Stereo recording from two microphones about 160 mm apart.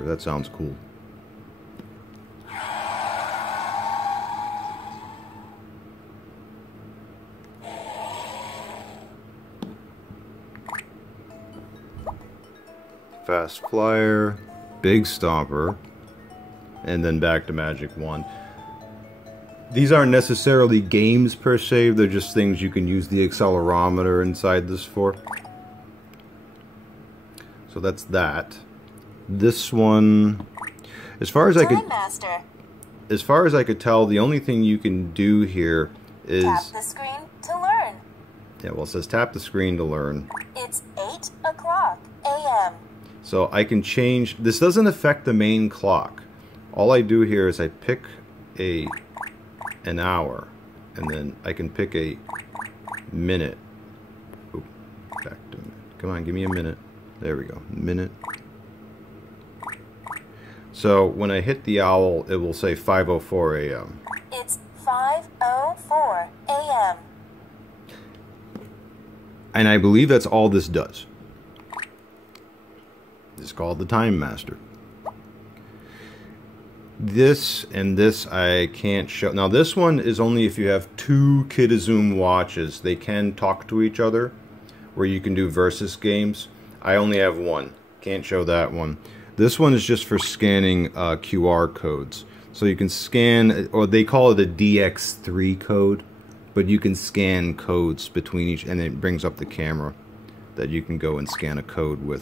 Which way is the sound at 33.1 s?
5° right (ahead or behind).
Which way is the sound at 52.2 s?
20° left (ahead or behind).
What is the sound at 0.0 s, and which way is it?
Speech, centre (ahead or behind).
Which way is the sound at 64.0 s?
25° left (ahead or behind).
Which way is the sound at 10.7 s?
35° left (ahead or behind).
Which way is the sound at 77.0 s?
Centre (ahead or behind).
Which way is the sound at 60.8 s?
Centre (ahead or behind).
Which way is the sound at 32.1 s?
25° left (ahead or behind).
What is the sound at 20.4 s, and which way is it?
Speech, 20° right (ahead or behind).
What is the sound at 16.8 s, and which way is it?
Speech, centre (ahead or behind).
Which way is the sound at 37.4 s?
20° left (ahead or behind).